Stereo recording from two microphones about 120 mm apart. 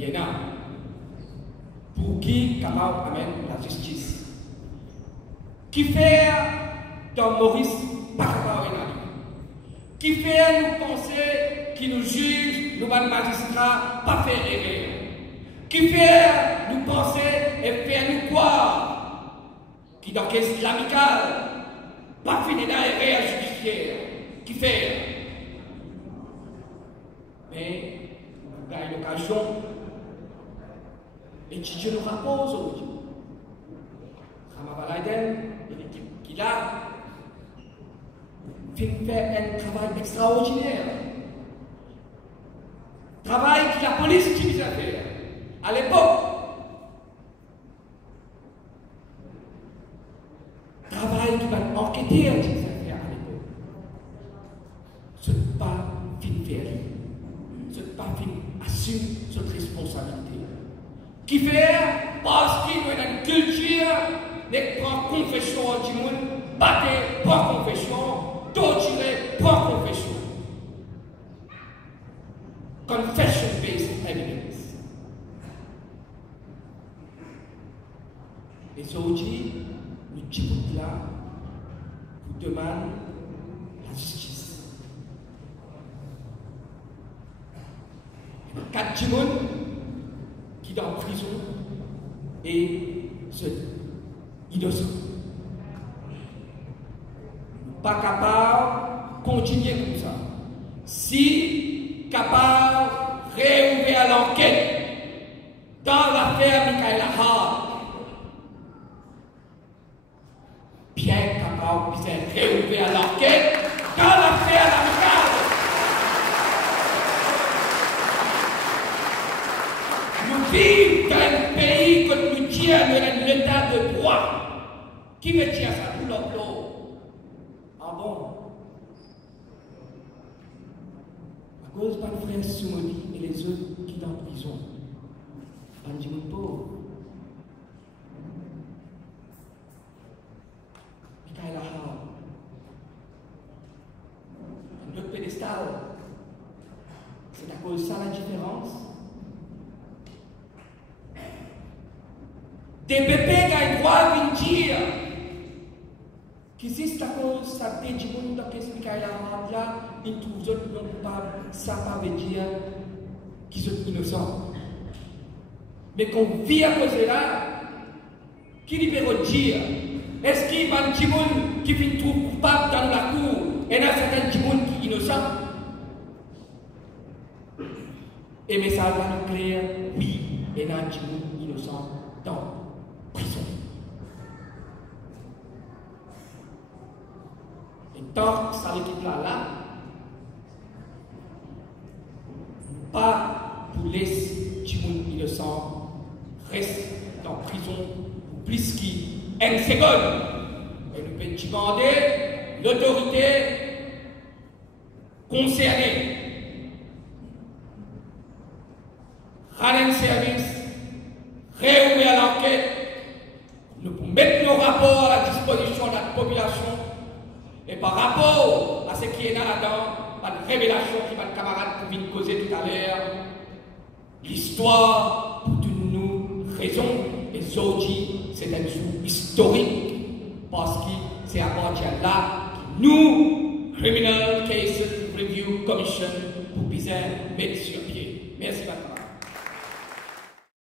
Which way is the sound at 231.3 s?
75° left (ahead or behind).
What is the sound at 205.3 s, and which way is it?
A woman's voice, 80° left.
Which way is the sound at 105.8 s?
80° left.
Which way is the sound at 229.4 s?
80° left.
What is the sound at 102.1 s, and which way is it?
A capella, 80° left.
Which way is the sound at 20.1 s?
80° left.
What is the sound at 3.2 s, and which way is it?
Choir, 80° left.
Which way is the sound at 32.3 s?
80° left.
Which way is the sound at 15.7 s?
80° left.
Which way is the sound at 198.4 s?
75° left (ahead or behind).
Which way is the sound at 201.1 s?
75° left (ahead or behind).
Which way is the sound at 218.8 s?
80° left.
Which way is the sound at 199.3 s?
75° left (ahead or behind).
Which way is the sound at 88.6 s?
75° left (ahead or behind).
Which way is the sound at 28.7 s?
75° left (ahead or behind).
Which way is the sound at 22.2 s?
75° left (ahead or behind).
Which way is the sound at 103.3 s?
85° left.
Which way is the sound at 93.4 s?
90° left.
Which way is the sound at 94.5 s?
75° left (ahead or behind).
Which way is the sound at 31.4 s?
75° left (ahead or behind).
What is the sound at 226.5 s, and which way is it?
Music, 75° left (ahead or behind).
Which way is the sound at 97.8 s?
80° left.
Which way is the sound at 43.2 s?
75° left (ahead or behind).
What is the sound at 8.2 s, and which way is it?
Choir, 75° left (ahead or behind).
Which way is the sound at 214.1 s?
75° left (ahead or behind).